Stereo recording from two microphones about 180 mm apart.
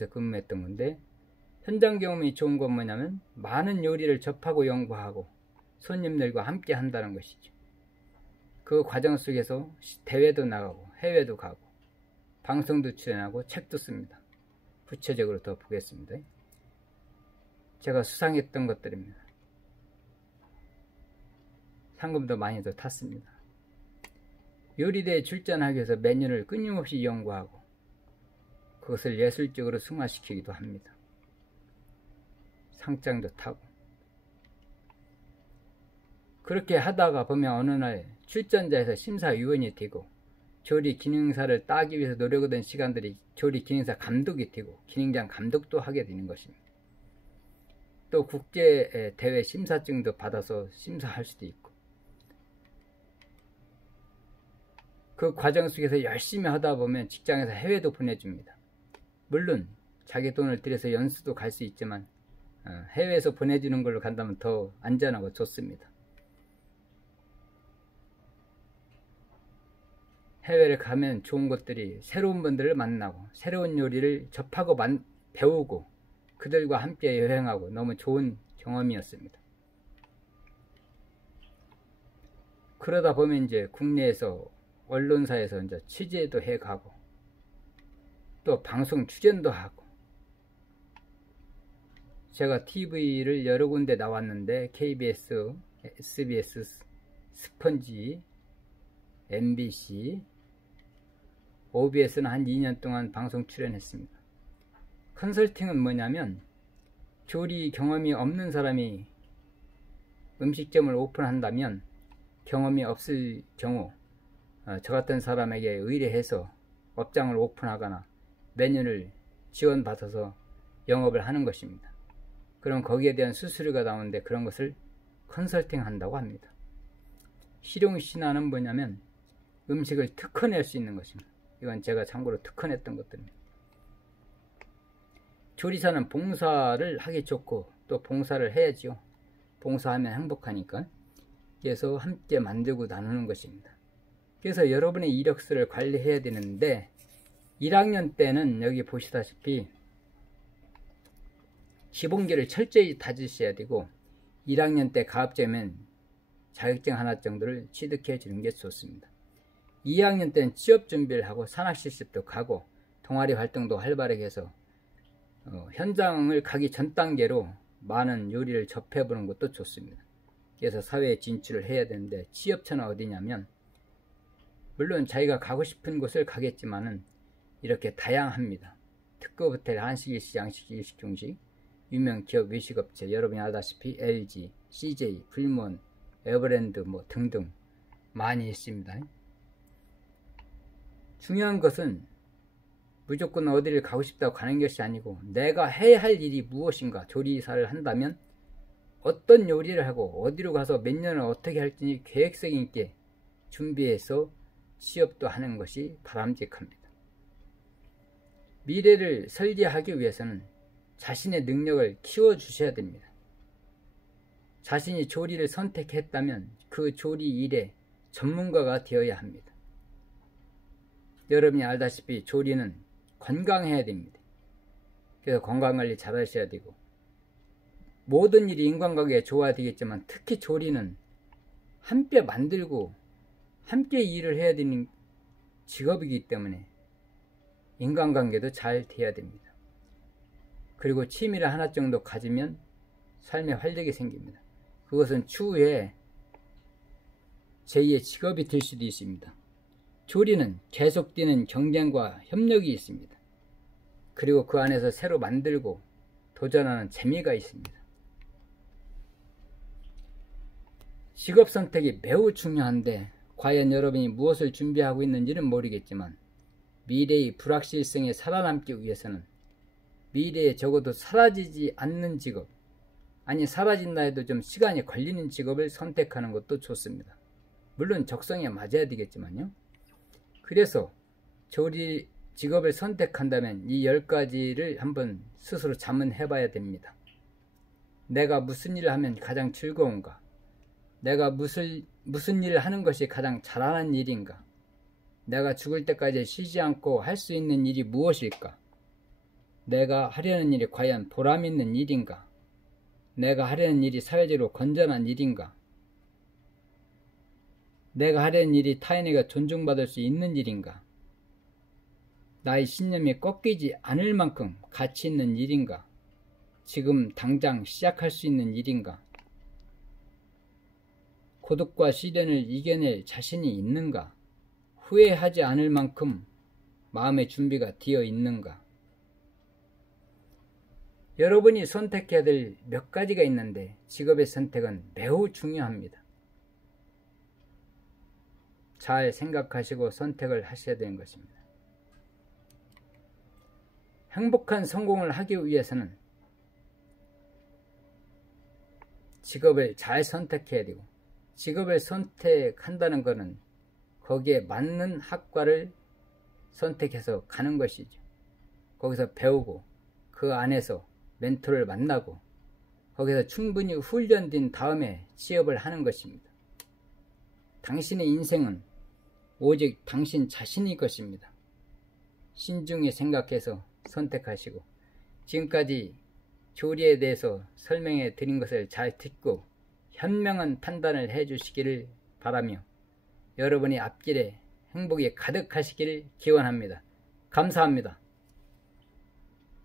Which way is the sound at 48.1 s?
10° right (ahead or behind).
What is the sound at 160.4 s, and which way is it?
Speech, 15° right (ahead or behind).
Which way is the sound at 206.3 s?
15° right (ahead or behind).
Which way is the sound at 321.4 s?
35° right (ahead or behind).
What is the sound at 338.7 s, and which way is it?
Speech, 15° right (ahead or behind).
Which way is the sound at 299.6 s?
35° right (ahead or behind).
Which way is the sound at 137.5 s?
10° right (ahead or behind).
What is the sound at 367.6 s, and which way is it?
Speech, 15° right (ahead or behind).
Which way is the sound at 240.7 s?
15° right (ahead or behind).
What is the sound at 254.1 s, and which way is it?
Speech, 20° right (ahead or behind).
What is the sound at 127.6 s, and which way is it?
Speech, 10° right (ahead or behind).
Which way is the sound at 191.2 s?
15° right (ahead or behind).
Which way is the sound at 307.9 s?
40° right (ahead or behind).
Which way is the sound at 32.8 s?
10° right (ahead or behind).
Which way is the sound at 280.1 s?
15° right (ahead or behind).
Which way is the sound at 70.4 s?
10° right (ahead or behind).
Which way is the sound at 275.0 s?
15° right (ahead or behind).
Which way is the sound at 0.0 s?
10° right (ahead or behind).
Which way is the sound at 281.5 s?
15° right (ahead or behind).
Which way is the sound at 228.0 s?
15° right (ahead or behind).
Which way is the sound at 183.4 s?
15° right (ahead or behind).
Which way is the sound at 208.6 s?
10° right (ahead or behind).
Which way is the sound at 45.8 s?
10° right (ahead or behind).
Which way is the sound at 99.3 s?
10° right (ahead or behind).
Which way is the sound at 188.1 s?
Centre (ahead or behind).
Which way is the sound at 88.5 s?
10° right (ahead or behind).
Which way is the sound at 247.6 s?
15° right (ahead or behind).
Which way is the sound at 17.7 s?
10° right (ahead or behind).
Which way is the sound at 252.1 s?
35° right (ahead or behind).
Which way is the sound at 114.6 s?
15° right (ahead or behind).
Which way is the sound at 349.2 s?
15° right (ahead or behind).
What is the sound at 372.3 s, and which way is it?
Speech, 20° right (ahead or behind).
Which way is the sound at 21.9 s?
10° right (ahead or behind).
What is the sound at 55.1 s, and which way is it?
Speech, 10° right (ahead or behind).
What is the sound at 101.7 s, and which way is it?
Speech, 10° right (ahead or behind).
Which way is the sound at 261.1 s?
10° right (ahead or behind).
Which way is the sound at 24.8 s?
10° right (ahead or behind).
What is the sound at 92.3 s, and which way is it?
Speech, 10° right (ahead or behind).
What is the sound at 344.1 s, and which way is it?
Speech, 15° right (ahead or behind).